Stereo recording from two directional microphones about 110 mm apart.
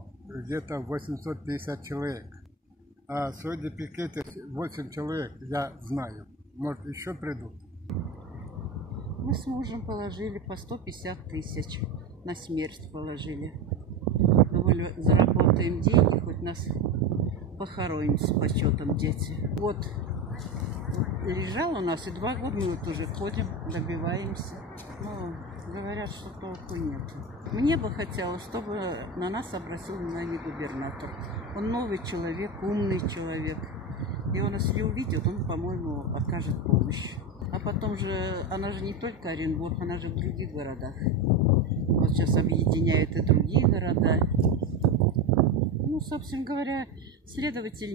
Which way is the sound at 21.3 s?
35° right (ahead or behind).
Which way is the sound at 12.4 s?
45° right (ahead or behind).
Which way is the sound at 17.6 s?
40° right (ahead or behind).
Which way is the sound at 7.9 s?
Centre (ahead or behind).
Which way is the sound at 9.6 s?
40° right (ahead or behind).